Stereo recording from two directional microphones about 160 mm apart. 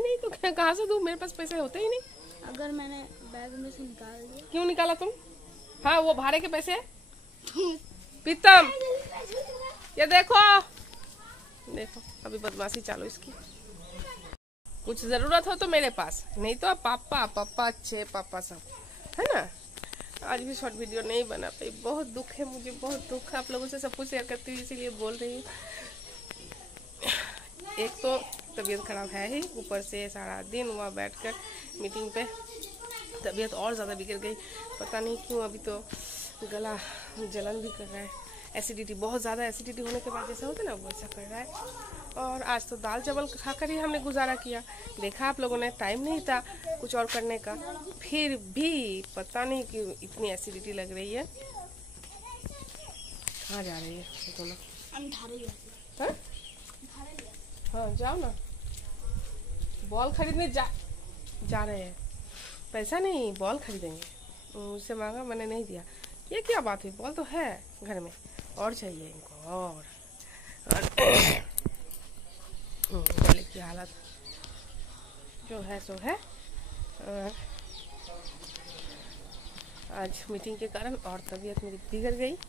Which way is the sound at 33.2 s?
Centre (ahead or behind).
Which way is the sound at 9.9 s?
10° right (ahead or behind).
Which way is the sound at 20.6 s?
10° right (ahead or behind).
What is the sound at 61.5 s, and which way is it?
A woman's voice, 5° left (ahead or behind).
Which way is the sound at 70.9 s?
15° left (ahead or behind).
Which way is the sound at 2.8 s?
30° right (ahead or behind).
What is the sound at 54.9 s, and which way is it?
A child's voice, 60° right (ahead or behind).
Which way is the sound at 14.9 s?
5° right (ahead or behind).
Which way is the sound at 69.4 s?
Centre (ahead or behind).